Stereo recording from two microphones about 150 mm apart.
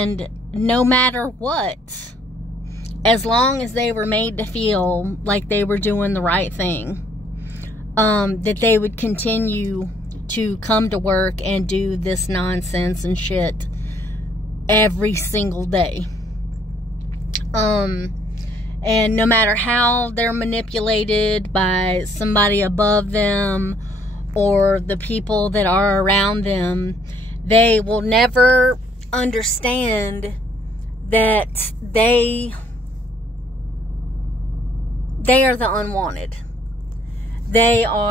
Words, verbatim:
And no matter what, as long as they were made to feel like they were doing the right thing, um, that they would continue to come to work and do this nonsense and shit every single day. Um, and no matter how they're manipulated by somebody above them or the people that are around them, they will never understand that they they are the unwanted. They are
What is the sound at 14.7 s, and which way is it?
Speech, 15° left (ahead or behind).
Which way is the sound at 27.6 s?
10° left (ahead or behind).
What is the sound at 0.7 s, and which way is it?
Speech, 10° left (ahead or behind).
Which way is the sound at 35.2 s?
10° left (ahead or behind).